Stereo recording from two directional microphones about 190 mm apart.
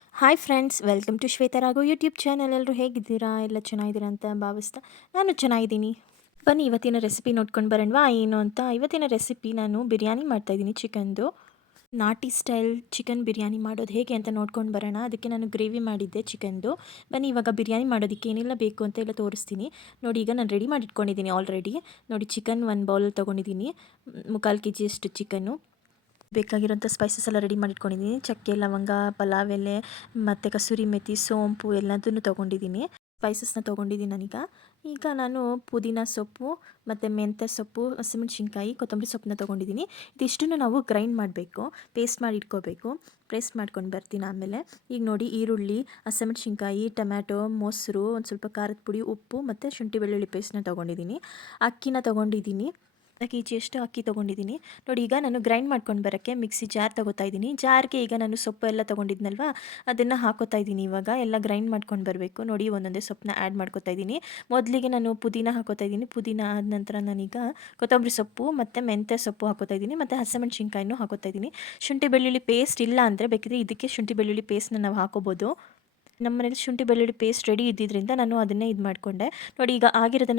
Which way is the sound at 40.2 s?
30° left (ahead or behind).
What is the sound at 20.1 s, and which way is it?
Speech, 30° left (ahead or behind).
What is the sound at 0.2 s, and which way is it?
A woman's voice, 45° left (ahead or behind).